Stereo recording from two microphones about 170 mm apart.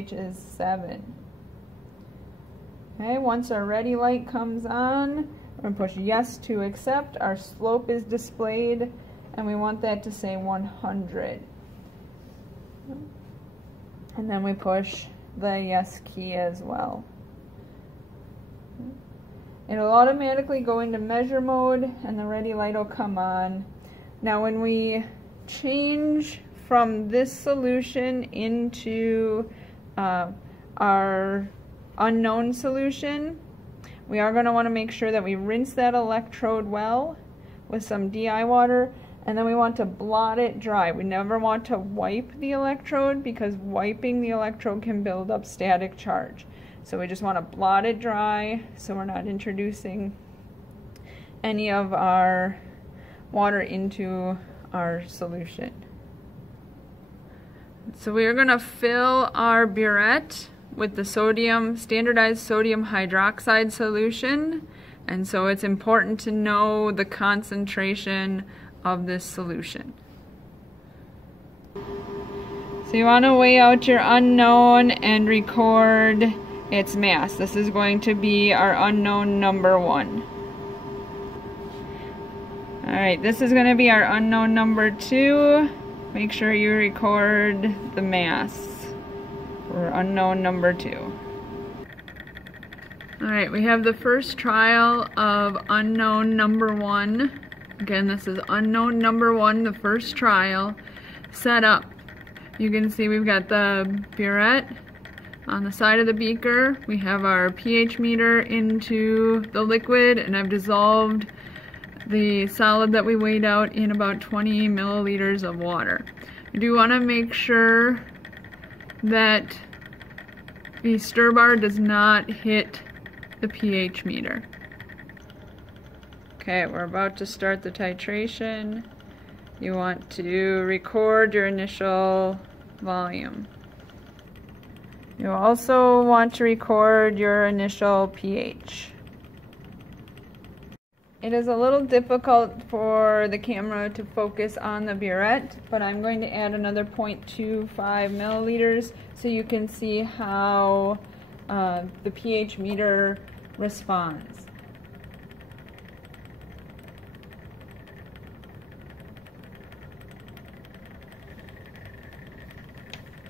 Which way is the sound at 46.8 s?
Centre (ahead or behind).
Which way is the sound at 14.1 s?
20° right (ahead or behind).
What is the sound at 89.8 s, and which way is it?
Speech, centre (ahead or behind).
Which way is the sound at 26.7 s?
Centre (ahead or behind).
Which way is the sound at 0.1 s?
25° right (ahead or behind).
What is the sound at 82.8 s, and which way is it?
Speech, centre (ahead or behind).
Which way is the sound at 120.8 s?
5° left (ahead or behind).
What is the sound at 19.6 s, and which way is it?
A woman's voice, 25° right (ahead or behind).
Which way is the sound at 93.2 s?
Centre (ahead or behind).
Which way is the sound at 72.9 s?
Centre (ahead or behind).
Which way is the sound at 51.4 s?
Centre (ahead or behind).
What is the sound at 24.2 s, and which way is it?
Speech, 15° right (ahead or behind).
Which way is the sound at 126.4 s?
Centre (ahead or behind).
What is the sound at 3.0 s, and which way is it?
A woman's voice, 20° right (ahead or behind).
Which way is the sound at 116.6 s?
5° left (ahead or behind).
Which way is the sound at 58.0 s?
Centre (ahead or behind).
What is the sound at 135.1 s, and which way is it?
Speech, centre (ahead or behind).